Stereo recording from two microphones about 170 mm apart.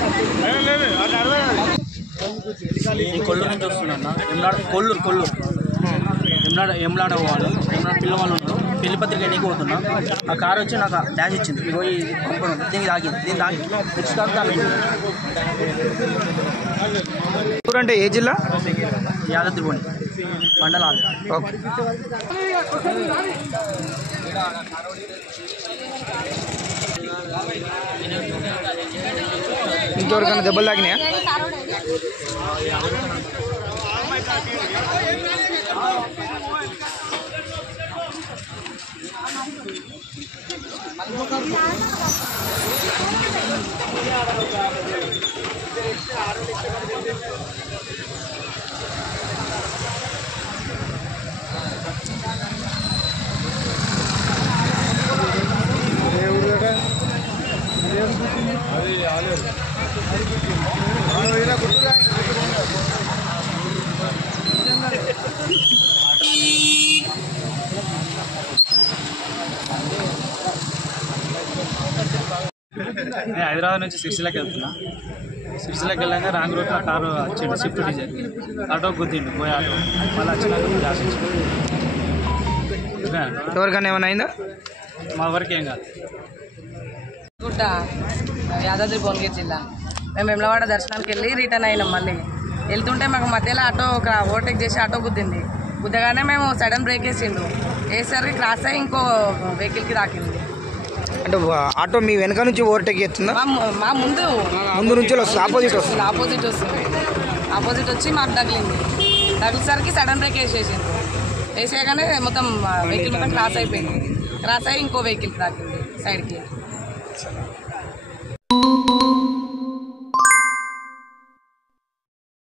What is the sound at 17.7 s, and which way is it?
A man's voice, centre (ahead or behind).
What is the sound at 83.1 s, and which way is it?
Speech, 5° right (ahead or behind).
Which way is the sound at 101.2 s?
Centre (ahead or behind).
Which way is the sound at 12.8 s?
Centre (ahead or behind).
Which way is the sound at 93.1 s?
Centre (ahead or behind).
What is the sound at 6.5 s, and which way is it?
Speech, 30° right (ahead or behind).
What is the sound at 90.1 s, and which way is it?
Speech, 5° right (ahead or behind).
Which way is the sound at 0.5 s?
15° left (ahead or behind).